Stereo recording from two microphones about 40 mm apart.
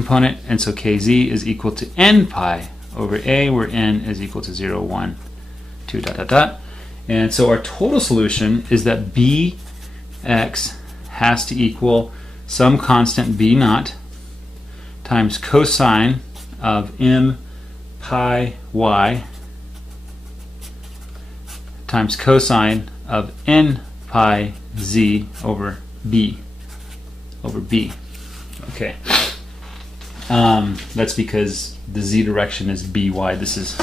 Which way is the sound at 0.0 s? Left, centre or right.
Centre.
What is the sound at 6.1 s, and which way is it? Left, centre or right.
Speech, left.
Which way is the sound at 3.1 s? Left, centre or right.
Centre.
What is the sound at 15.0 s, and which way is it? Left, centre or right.
Speech, centre.